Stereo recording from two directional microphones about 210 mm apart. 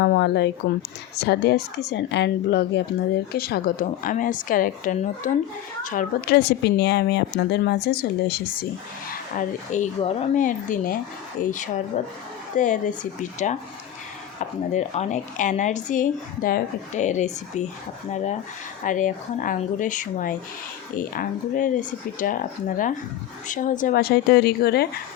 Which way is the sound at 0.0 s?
50° left (ahead or behind).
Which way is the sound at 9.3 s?
35° left (ahead or behind).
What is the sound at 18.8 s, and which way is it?
Speech, 40° left (ahead or behind).